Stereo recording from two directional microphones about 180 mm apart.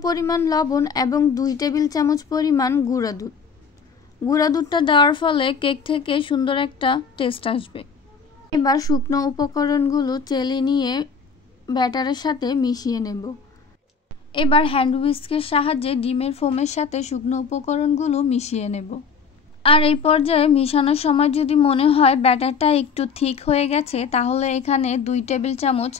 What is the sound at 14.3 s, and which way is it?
A woman's voice, 30° left (ahead or behind).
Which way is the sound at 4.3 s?
20° left (ahead or behind).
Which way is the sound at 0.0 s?
20° left (ahead or behind).